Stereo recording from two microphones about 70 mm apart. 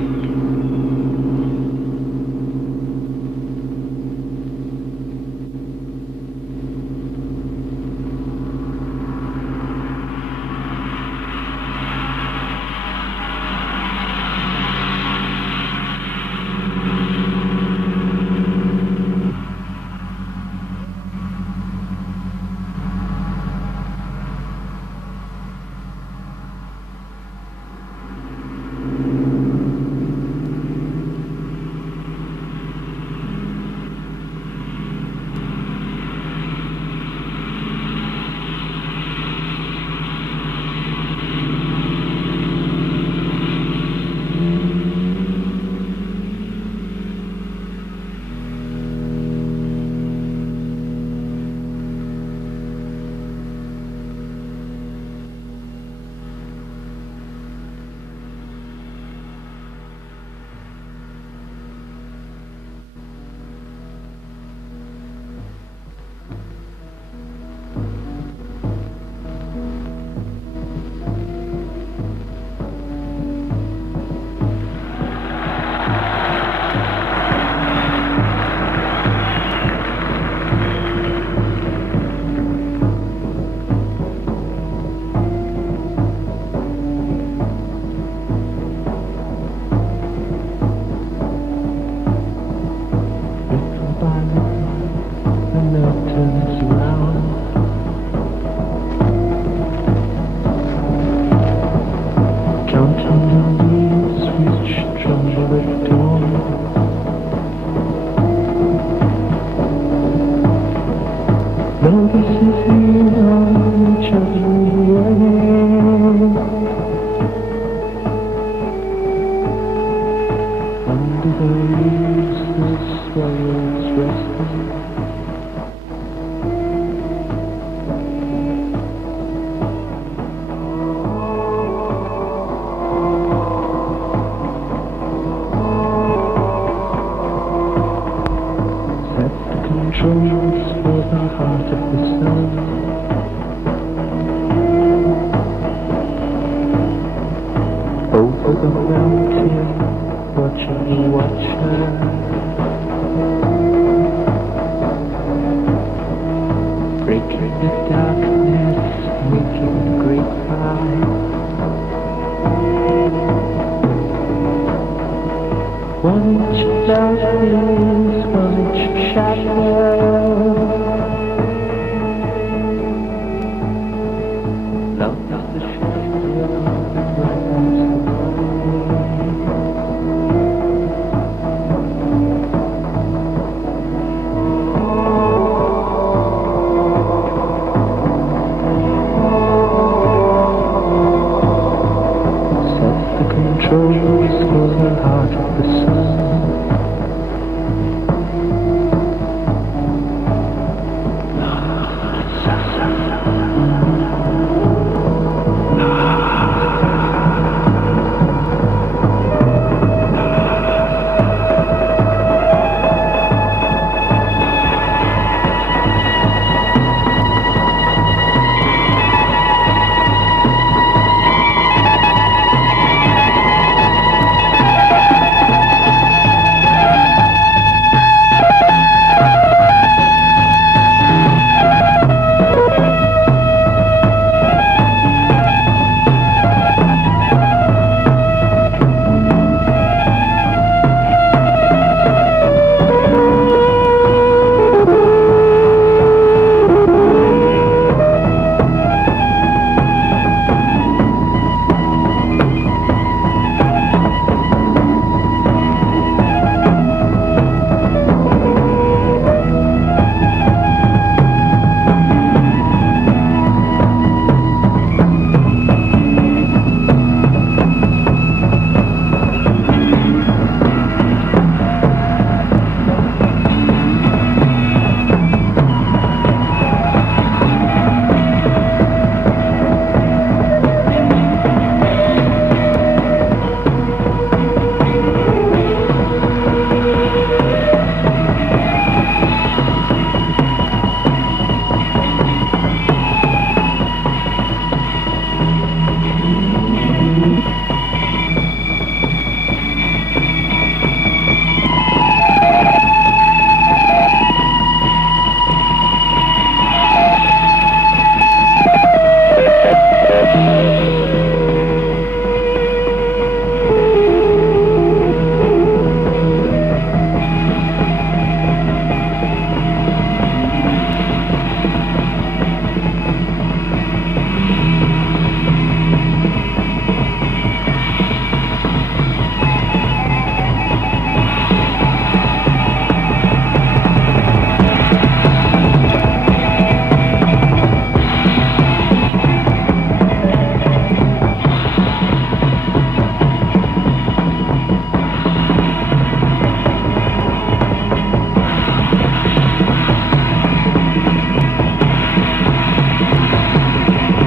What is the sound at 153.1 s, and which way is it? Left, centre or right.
Music, left.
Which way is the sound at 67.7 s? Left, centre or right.
Left.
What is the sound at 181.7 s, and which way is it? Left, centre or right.
Music, left.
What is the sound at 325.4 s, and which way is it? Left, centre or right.
Music, left.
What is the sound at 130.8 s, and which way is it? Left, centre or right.
Music, left.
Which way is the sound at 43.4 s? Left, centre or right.
Left.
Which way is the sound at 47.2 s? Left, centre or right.
Left.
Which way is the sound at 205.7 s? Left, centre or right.
Left.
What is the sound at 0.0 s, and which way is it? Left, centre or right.
Gong, centre.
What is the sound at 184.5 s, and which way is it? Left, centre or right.
Music, left.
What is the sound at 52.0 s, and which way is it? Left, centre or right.
Music, left.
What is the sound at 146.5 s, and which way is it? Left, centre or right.
Music, left.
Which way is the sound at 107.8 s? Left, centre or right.
Left.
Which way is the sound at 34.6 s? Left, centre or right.
Left.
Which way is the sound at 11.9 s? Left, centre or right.
Left.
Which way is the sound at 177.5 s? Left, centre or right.
Left.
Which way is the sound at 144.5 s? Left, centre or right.
Left.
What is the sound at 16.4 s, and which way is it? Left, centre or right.
Vehicle, left.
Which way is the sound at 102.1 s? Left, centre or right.
Left.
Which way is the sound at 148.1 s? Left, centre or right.
Left.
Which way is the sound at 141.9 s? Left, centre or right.
Left.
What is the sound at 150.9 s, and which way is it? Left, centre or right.
Music, left.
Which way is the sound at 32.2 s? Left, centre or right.
Left.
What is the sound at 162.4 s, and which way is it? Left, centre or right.
Music, left.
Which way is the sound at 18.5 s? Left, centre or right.
Left.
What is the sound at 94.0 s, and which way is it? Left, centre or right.
Vehicle, left.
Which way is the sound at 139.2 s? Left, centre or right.
Left.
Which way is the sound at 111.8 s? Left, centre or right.
Left.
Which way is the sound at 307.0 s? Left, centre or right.
Left.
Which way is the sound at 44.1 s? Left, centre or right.
Left.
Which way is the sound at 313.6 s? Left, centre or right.
Left.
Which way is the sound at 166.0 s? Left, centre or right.
Left.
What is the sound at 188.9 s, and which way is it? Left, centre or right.
Music, left.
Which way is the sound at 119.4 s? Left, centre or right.
Left.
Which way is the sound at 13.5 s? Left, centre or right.
Left.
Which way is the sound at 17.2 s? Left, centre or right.
Left.